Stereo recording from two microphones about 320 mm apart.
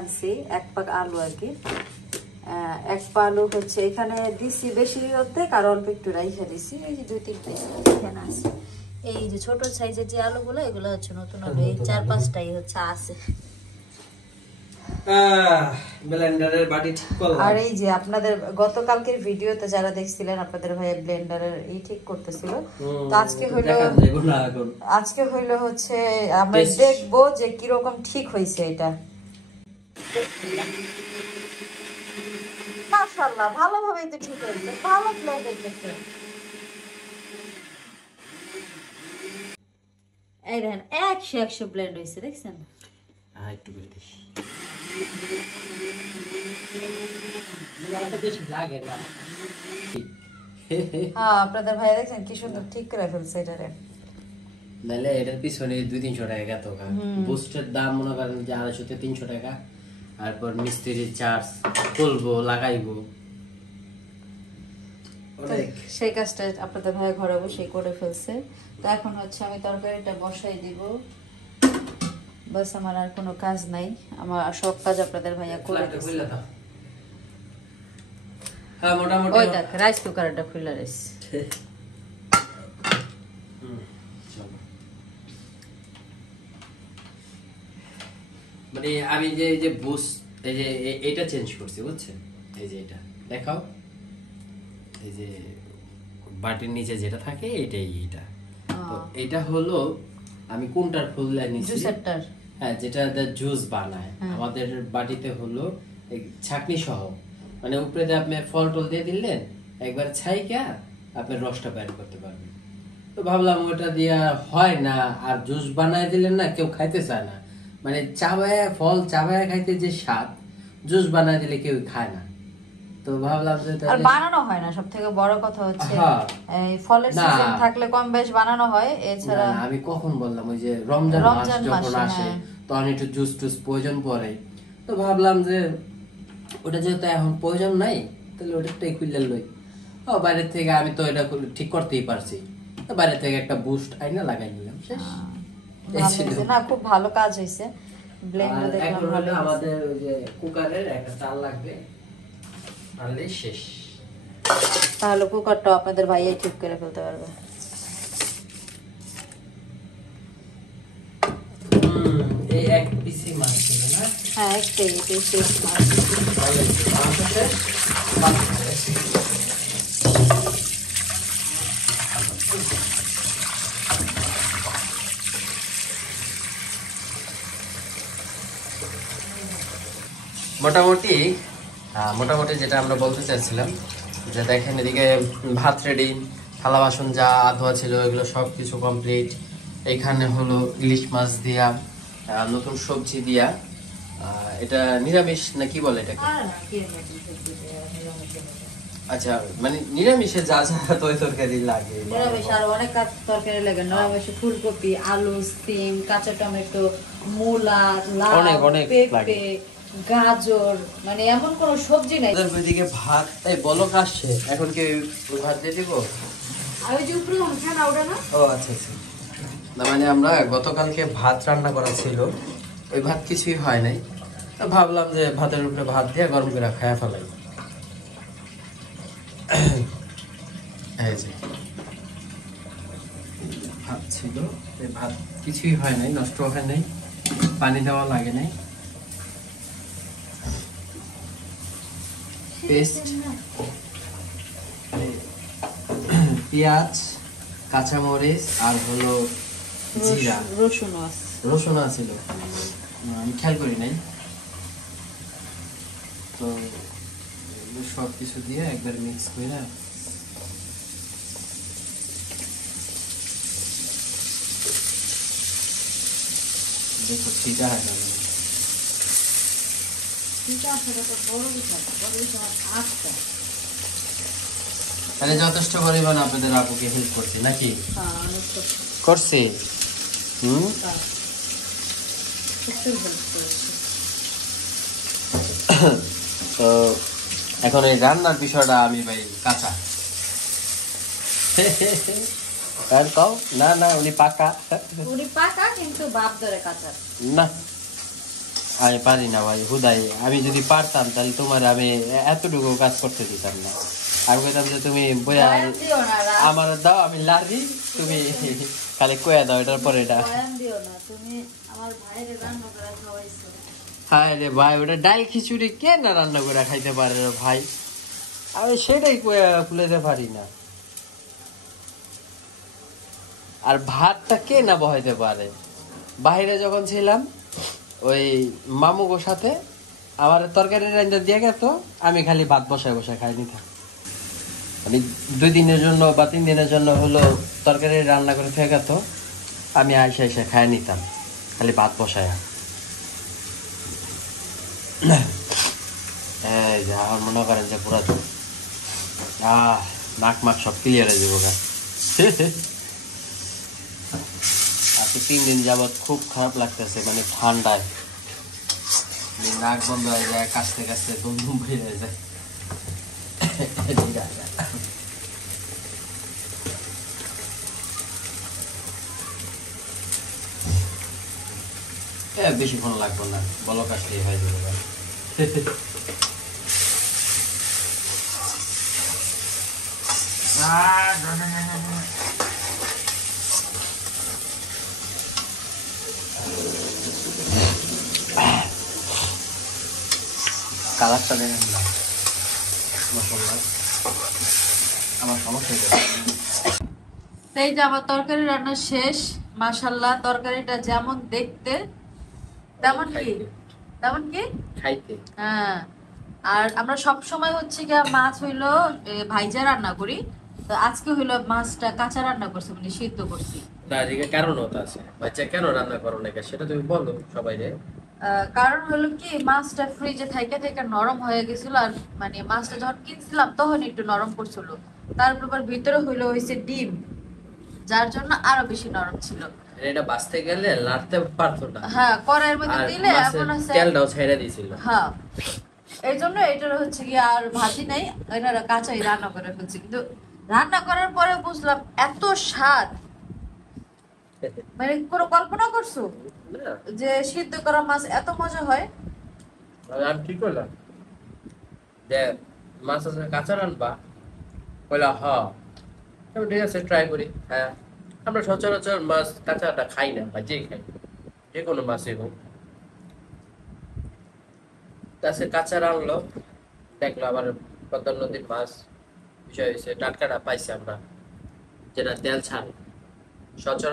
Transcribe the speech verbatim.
এক পাক আলু আর কি, এক পা আলু হচ্ছে এখানে দিছি বেশি হতে, কারণ অল্প একটু রাইখা দিছি। এই যে দুই তিনটা এখানে আছে, এই যে ছোট সাইজের যে আলুগুলো এগুলো হচ্ছে নতুন আলু, এই চার পাঁচটাই হচ্ছে আছে। ব্লেন্ডারের বাটি ঠিক করলাম। আর এই যে আপনাদের গতকালকের ভিডিওতে যারা দেখছিলেন, আপনাদের ভাই ব্লেন্ডারের এই ঠিক করতেছিল, তো আজকে হইলো আজকে হইলো হচ্ছে আমরা দেখবো যে কি রকম ঠিক হইছে এটা। মাশাআল্লাহ ভালোভাবেই তো ঠিক হইছে, ভালো ব্লেন্ড হইছে। এই দেখেন একশো একশো ব্লেন্ড হইছে, দেখছেন? আর একটু বেশি আপনাদের ভাই দেখছেন কি সুন্দর ঠিক করে ফেলছে এটারে। নাহলে এটার পিছনে দুই তিনশো টাকা গেত, বুস্টের দাম মনে করেন যে আড়াইশো থেকে তিনশো টাকা, তারপর মিস্ত্রির চার্জ খুলবো লাগাইবো, সেই কাজটা আপনাদের ভাই ঘরে বসে করে ফেলছে। তো এখন হচ্ছে আমি তরকারিটা বসাই দিব, বাস আমার আর কোনো কাজ নাই, আমার সব কাজ আপনাদের ভাইয়া করে দিয়েছে। হ্যাঁ মোটামুটি ওই দেখ রাইস কুকারটা খুলে রাইস। হুম চলো, মানে আমি যে যে বুস এই যে এটা চেঞ্জ করছি বুঝছেন, এই যে এটা দেখাও, এই যে বাটির নিচে যেটা থাকে এটাই, এটা তো এটা হলো আমি কোনটার ফুললাই নিছি, জুসারটার। হ্যাঁ, যেটা জুস বানায় আমাদের বাটিতে হলো ছাকনি সহ, মানে উপরে দিয়ে আপনি ফল টল দিয়ে দিলেন একবার ছাইকা আপনি রসটা বের করতে পারবেন। তো ভাবলাম ওটা দিয়া হয় না, আর জুস বানায় দিলেন না কেউ খাইতে চায় না, মানে চাবায়া ফল চাবায়া খাইতে যে স্বাদ, জুস বানায় দিলে কেউ খায় না। তো ভাবলাম যে আর বানানো হয় না, সবথেকে বড় কথা হচ্ছে এই ফলের সিজন থাকলে কম বেশ বানানো হয়। এছাড়া আমি কখন বললাম ওই যে রমজান মাস যখন আসে তখন একটু জুস টুস প্রয়োজন পড়ে, তো ভাবলাম যে ওটা যেহেতু এখন প্রয়োজন নাই তাহলে ওটাই খুললে লই। ও বাইরে থেকে আমি তো এটা ঠিক করতেই পারছি, তো বাইরে থেকে একটা বুস্ট আইনা লাগাই নিলাম, শেষ। না খুব ভালো কাজ হয়েছে, ব্লেন্ডার দেখলাম ভালো। আমাদের ওই যে কুকারের একটা চাল লাগবে, তাহলে শেষ, তাহলে কুকারটা আপনাদের ভাইয়াই ঠিক করে ফেলতে পারবে। এই এক পিসি মাছ ছিল না? হ্যাঁ একটাই পিসি মাছ। তাহলে মাছটা মাছ মোটামুটি মোটামুটি যেটা আমরা বলতে চাইছিলাম যে দেখেন এদিকে ভাত রেডি, থালা বাসন যা ধোয়া ছিল এগুলো সব কিছু কমপ্লিট। এখানে হলো ইলিশ মাছ দিয়া নতুন সবজি দিয়া, এটা নিরামিষ না কি বলে এটাকে? আচ্ছা, মানে নিরামিষে যা যা তরকারি লাগে, নিরামিষ আর অনেক তরকারি লাগে, নিরামিষে ফুলকপি, আলু, সিম, কাঁচা টমেটো, মূলা, লাউ, পেঁপে, গাজর, মানে এমন কোন সবজি নাই। ওইদিকে ভাত এই বলক আসছে, এখন কি ভাত দিয়ে দিব? আর ওই যে উপরে উঠানা ওটা না? ও আচ্ছা আচ্ছা, না মানে আমরা গতকালকে ভাত রান্না করা ছিল, ওই ভাত কিছুই হয় নাই, ভাবলাম যে ভাতের উপরে ভাত দিয়ে গরম করে খায়া ফেলাই। এই যে ভাত ছিল, এই ভাত কিছুই হয় নাই, নষ্ট হয় নাই, পানি দেওয়া লাগে নাই। পেস্ট, পেঁয়াজ, কাঁচামরিচ আর হলো জিরা, রসুন রসুন ছিল, আমি খেয়াল করি নাই। তো এগুলো সব কিছু দিয়ে একবার মিক্স করে দেখো ছিটা হয়ে যাবে। তাহলে যথেষ্ট পরিমাণ আপনাদের আপুকে হেল্প করছে নাকি? করছে। হুম তো এখন এই রান্নার বিষয়টা আমি ভাই কাঁচা আর কও না না উনি পাকা উনি পাকা কিন্তু বাপ ধরে কাঁচা না আমি পারি না ভাই হুদাই। আমি যদি পারতাম তাহলে তোমার আমি এতটুকু কাজ করতে দিতাম না। আমি কইতাম যে তুমি বইয়া আমার দাও আমি লাড়ি তুমি খালি কয়া দাও এটার পরে এটা হায় রে ভাই ওটা ডাল খিচুড়ি কে না রান্না করে খাইতে পারে রে ভাই? আমি সেটাই কয়া ফুলেতে পারি না। আর ভাতটা কে না বহাইতে পারে? বাইরে যখন ছিলাম ওই মামুগোর সাথে আমার তরকারি রান্না দিয়ে গেতো, আমি খালি ভাত বসায় বসায় খাই নিতাম। আমি দুই দিনের জন্য বা তিন দিনের জন্য হলো তরকারি রান্না করে থেকে গেতো, আমি আইসা আইসা খাই নিতাম খালি ভাত বসায়। এই যে আমার মনে করেন যে পুরা আহ নাক মাক সব ক্লিয়ার হয়ে যাবো গা। আজকে তিন দিন যাবৎ খুব খারাপ লাগতেছে, মানে ঠান্ডায় নাক বন্ধ হয়ে যায়, কাছতে কাছতে বন্ধু বেড়ে যায়। বেশিক্ষণ লাগবো না, বলো কাছতে হয়ে যাবে। কালারটা দেখেন না আমার সমস্যা। এই যে আমার তরকারি রান্না শেষ মাশাআল্লাহ। তরকারিটা যেমন দেখতে তেমন কি তেমন কি খাইতে। হ্যাঁ আর আমরা সব সময় হচ্ছে কি মাছ হইলো ভাইজা রান্না করি, তো আজকে হইলো মাছটা কাঁচা রান্না করছি, মানে সিদ্ধ করছি। তার কারণও আছে বাচ্চা কেন রান্না করো না সেটা তুমি বলো সবাইরে। কারণ হলো কি মাছটা ফ্রিজে থেকে থেকে নরম হয়ে গেছিল, আর মানে মাছটা যখন কিনছিলাম তখন একটু নরম করছিল, তারপর ভিতরে হইলো হইছে ডিম, যার জন্য আরো বেশি নরম ছিল। এটা বাছতে গেলে লাড়তে পারতো না। হ্যাঁ কড়াইয়ের মধ্যে দিলে এমন আছে তেলটাও ছেড়ে দিছিল। হ্যাঁ এইজন্য এটার হচ্ছে কি আর ভাজি নাই, এটা কাঁচাই রান্না করে ফেলছি। কিন্তু রান্না করার পরে বুঝলাম এত স্বাদ, মানে কোনো কল্পনা করছো যে সিদ্ধ করা মাছ এত মজা হয়? আমি কি করলাম যে মাছ আছে কাঁচা রান্না বলে হ্যাঁ ঠিক আছে ট্রাই করি। হ্যাঁ আমরা সচরাচর মাছ কাঁচাটা খাই না, ভাজিয়ে খাই, যে কোনো মাছই হোক। তাছে কাঁচা রান্নলো, দেখলো আবার পদ্মা নদীর মাছ, বিষয় হয়েছে টাটকাটা পাইছি আমরা, যেটা তেল ছাড়ে সচরাচর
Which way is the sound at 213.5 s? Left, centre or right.
Centre.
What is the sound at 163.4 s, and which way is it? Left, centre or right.
Water tap, centre.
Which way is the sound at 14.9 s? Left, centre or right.
Centre.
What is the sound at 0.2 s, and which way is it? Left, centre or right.
A woman's voice, centre.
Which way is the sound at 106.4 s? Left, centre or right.
Centre.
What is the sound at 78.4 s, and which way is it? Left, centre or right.
A man's voice, centre.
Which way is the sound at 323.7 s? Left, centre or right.
Left.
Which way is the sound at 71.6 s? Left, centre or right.
Centre.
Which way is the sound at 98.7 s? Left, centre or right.
Centre.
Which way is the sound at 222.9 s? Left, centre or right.
Centre.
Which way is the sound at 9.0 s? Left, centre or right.
Centre.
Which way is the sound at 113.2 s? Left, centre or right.
Centre.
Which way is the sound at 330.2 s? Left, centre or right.
Left.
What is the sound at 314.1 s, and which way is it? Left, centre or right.
Speech, left.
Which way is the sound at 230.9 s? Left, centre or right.
Centre.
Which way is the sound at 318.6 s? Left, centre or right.
Centre.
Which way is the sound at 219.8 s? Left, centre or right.
Centre.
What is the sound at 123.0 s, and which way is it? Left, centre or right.
A man's voice, centre.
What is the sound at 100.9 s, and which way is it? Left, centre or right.
A man's voice, centre.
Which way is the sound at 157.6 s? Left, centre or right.
Centre.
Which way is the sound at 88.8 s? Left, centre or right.
Centre.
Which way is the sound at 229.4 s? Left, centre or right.
Centre.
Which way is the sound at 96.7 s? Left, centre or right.
Centre.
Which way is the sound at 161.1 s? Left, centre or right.
Centre.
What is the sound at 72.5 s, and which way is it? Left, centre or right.
A woman's voice, centre.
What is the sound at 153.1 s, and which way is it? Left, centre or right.
Speech, centre.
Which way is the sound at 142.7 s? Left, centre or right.
Centre.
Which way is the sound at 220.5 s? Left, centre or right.
Centre.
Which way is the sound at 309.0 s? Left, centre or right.
Centre.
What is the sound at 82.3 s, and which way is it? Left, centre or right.
Tick-tock, centre.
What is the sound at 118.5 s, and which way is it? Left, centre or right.
A man's voice, centre.